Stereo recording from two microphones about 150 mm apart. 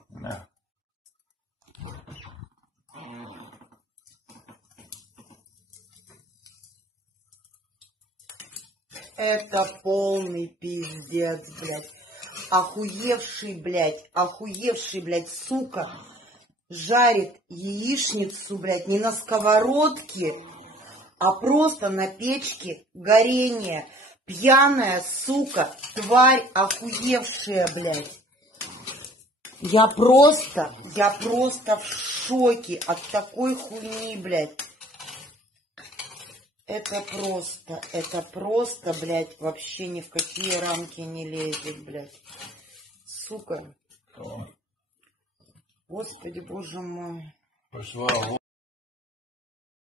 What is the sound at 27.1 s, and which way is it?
Speech, 15° left (ahead or behind).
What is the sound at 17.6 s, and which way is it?
Speech, 20° right (ahead or behind).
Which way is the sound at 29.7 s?
40° left (ahead or behind).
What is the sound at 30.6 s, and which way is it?
Speech, 5° right (ahead or behind).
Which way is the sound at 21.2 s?
10° right (ahead or behind).